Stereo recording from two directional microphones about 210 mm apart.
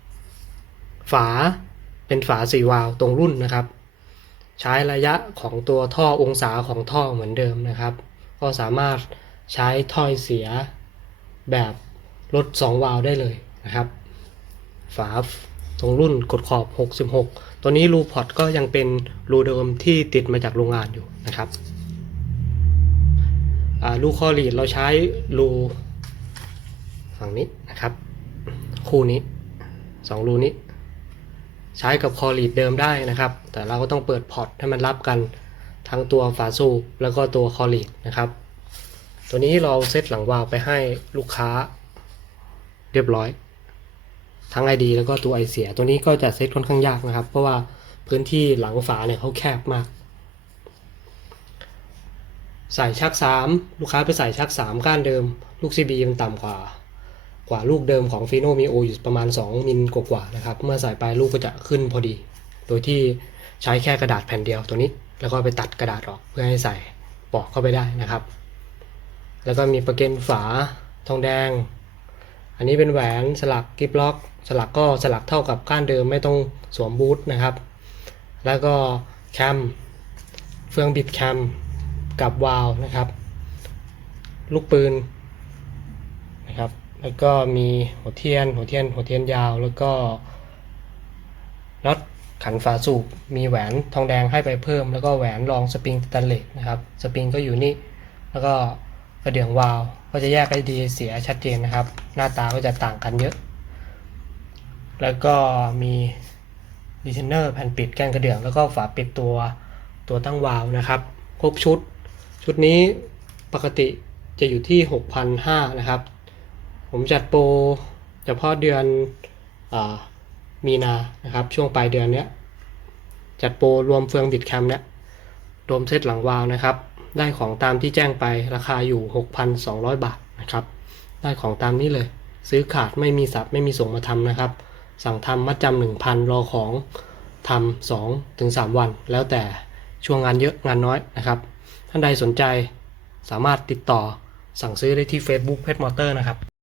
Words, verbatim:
ฝาเป็นฝาสี่วาล์วตรงรุ่นนะครับใช้ระยะของตัวท่อองศาของท่อเหมือนเดิมนะครับก็สามารถใช้ถ้อยเสียแบบรถสองวาล์วได้เลยนะครับฝาตรงรุ่นกดขอบหกสิบหกตัวนี้รูพอร์ตก็ยังเป็นรูเดิมที่ติดมาจากโรงงานอยู่นะครับรูคอลีดเราใช้รูฝั่งนี้นะครับคู่นี้สองรูนี้ใช้กับคอลีดเดิมได้นะครับแต่เราก็ต้องเปิดพอร์ตให้มันรับกันทั้งตัวฝาสูบแล้วก็ตัวคอลีดนะครับตัวนี้เราเซตหลังวาล์วไปให้ลูกค้าเรียบร้อยทั้ง ไอ ดี แล้วก็ตัว ไอ เสียตัวนี้ก็จะเซตค่อนข้างยากนะครับเพราะว่าพื้นที่หลังฝาเนี่ยเขาแคบมากใส่ชักสามลูกค้าไปใส่ชักสามก้านเดิมลูก ซี บี มันต่ำกว่ากว่าลูกเดิมของฟีโนมีโออยู่ประมาณสองมิลกว่าๆนะครับเมื่อใส่ไปลูกก็จะขึ้นพอดีโดยที่ใช้แค่กระดาษแผ่นเดียวตัวนี้แล้วก็ไปตัดกระดาษออกเพื่อให้ใส่ปอกเข้าไปได้นะครับแล้วก็มีประเก็นฝาทองแดงอันนี้เป็นแหวนสลักกิฟล็อกสลักก็สลักเท่ากับก้านเดิมไม่ต้องสวมบูทนะครับแล้วก็แคมเฟืองบิดแคมกับวาล์วนะครับลูกปืนนะครับแล้วก็มีหัวเทียนหัวเทียนหัวเทียนยาวแล้วก็น็อตขันฝาสูบมีแหวนทองแดงให้ไปเพิ่มแล้วก็แหวนรองสปริงสแตนเลสนะครับสปริงก็อยู่นี่แล้วก็กระเดื่องวาล์วก็จะแยกไอดีเสียชัดเจนนะครับหน้าตาก็จะต่างกันเยอะแล้วก็มีดีเทนเนอร์แผ่นปิดแก้นกระเดื่องแล้วก็ฝาปิดตัวตัวตั้งวาล์วนะครับครบชุดชุดนี้ปกติจะอยู่ที่ หกพันห้าร้อย นะครับผมจัดโปรเฉพาะเดือนอ่ามีนานะครับช่วงปลายเดือนเนี้ยจัดโปรรวมเฟืองบิดแคมเนี้ยรวมเซตหลังวาล์วนะครับได้ของตามที่แจ้งไปราคาอยู่ หกพันสองร้อย บาทนะครับได้ของตามนี้เลยซื้อขาดไม่มีสับไม่มีส่งมาทำนะครับสั่งทำมัดจำ หนึ่งพัน รอของทำ สองถึงสาม วันแล้วแต่ช่วงงานเยอะงานน้อยนะครับท่านใดสนใจสามารถติดต่อสั่งซื้อได้ที่ Facebook เพชรมอเตอร์นะครับ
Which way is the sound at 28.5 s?
10° left (ahead or behind).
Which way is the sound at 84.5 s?
20° left (ahead or behind).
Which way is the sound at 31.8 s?
15° left (ahead or behind).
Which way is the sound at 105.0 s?
20° left (ahead or behind).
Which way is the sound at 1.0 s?
15° left (ahead or behind).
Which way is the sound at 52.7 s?
25° left (ahead or behind).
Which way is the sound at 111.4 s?
25° left (ahead or behind).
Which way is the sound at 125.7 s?
15° left (ahead or behind).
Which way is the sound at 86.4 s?
10° left (ahead or behind).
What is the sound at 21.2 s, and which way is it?
Music, 15° left (ahead or behind).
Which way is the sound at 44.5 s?
15° left (ahead or behind).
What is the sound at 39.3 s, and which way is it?
Speech, 15° left (ahead or behind).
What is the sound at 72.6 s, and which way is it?
Speech, 20° left (ahead or behind).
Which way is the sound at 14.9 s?
25° left (ahead or behind).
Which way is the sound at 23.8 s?
25° left (ahead or behind).